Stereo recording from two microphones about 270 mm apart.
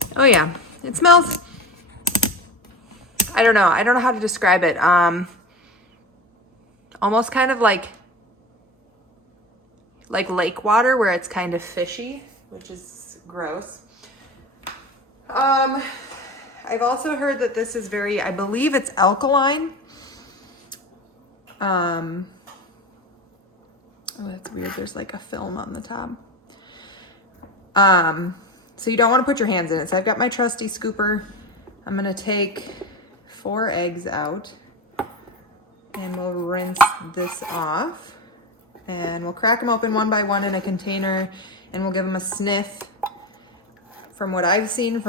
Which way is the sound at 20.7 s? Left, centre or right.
Centre.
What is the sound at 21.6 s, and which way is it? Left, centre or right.
A woman's voice, centre.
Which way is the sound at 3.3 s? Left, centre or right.
Centre.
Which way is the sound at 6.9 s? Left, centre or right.
Centre.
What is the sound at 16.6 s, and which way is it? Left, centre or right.
A woman's voice, centre.